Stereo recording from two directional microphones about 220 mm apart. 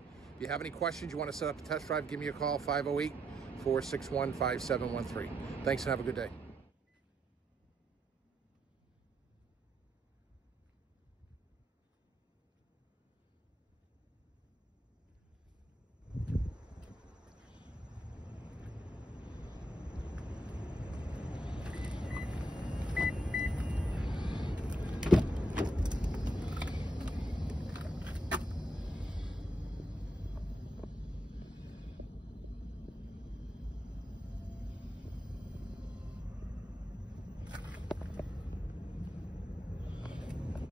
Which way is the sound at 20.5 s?
5° right (ahead or behind).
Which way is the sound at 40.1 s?
5° right (ahead or behind).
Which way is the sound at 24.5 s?
5° right (ahead or behind).